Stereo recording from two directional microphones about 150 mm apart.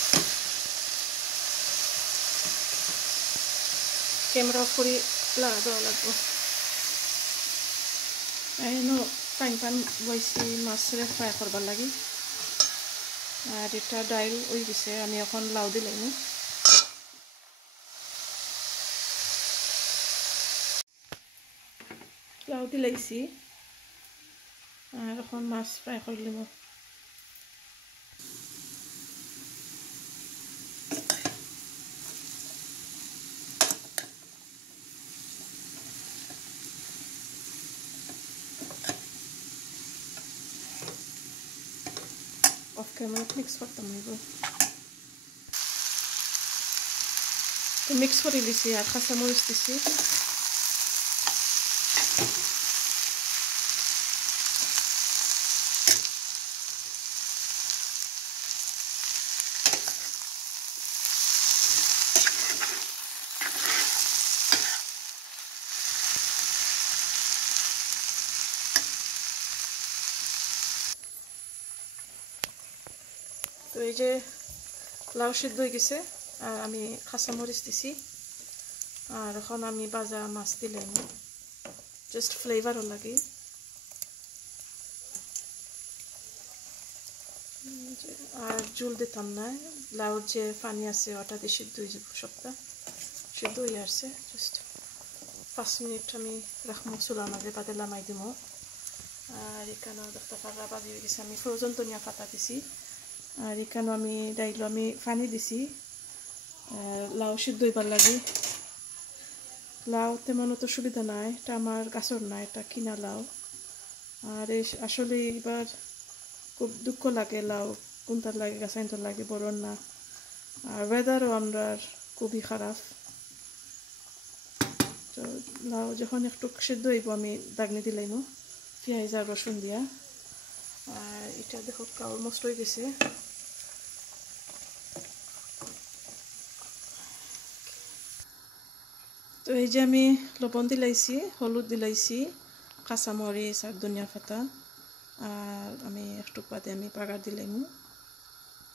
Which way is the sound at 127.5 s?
20° left (ahead or behind).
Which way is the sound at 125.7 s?
20° left (ahead or behind).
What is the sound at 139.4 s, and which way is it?
Speech, 15° left (ahead or behind).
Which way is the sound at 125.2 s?
25° left (ahead or behind).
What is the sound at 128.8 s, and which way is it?
Speech, 30° left (ahead or behind).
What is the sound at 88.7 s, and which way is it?
Speech, 15° left (ahead or behind).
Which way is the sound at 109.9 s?
20° left (ahead or behind).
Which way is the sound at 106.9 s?
55° left (ahead or behind).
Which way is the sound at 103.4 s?
20° left (ahead or behind).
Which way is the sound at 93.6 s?
20° left (ahead or behind).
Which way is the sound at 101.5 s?
15° left (ahead or behind).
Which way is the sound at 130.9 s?
10° left (ahead or behind).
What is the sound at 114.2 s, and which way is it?
Speech, 20° left (ahead or behind).